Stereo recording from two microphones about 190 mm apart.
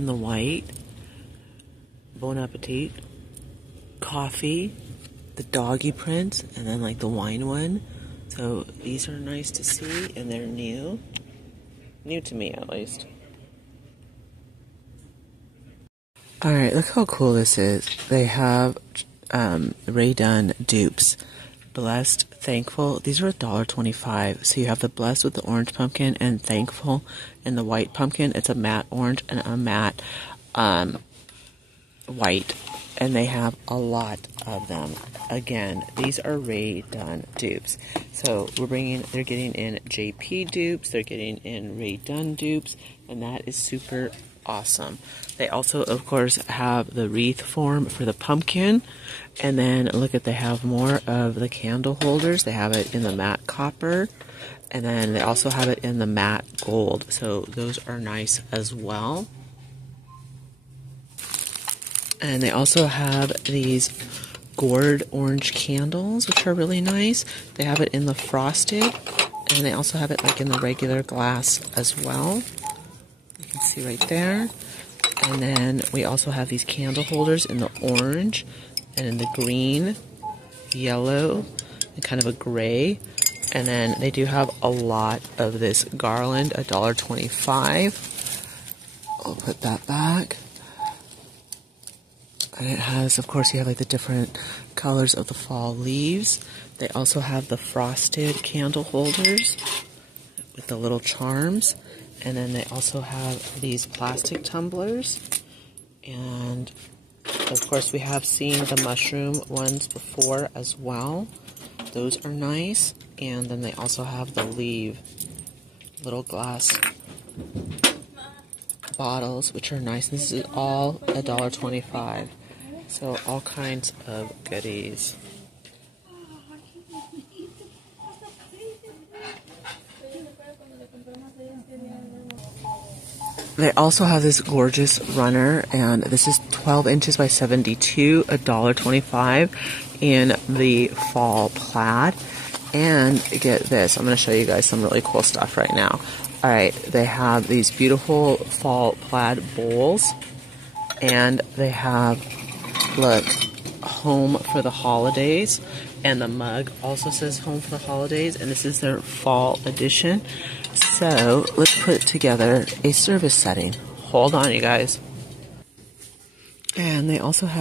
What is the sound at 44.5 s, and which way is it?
Speech, 20° right (ahead or behind).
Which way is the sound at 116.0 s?
5° left (ahead or behind).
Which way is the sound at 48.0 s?
5° right (ahead or behind).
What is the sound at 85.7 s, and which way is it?
Speech, 5° right (ahead or behind).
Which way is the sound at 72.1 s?
10° left (ahead or behind).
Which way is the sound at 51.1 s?
5° right (ahead or behind).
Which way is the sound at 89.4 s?
20° right (ahead or behind).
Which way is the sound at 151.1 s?
10° right (ahead or behind).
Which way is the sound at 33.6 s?
25° right (ahead or behind).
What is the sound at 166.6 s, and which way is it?
Speech, 15° right (ahead or behind).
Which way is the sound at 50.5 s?
5° left (ahead or behind).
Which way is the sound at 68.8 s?
10° right (ahead or behind).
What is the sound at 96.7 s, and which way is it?
Speech, 20° right (ahead or behind).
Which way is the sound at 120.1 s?
Centre (ahead or behind).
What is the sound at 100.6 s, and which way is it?
Speech, 15° right (ahead or behind).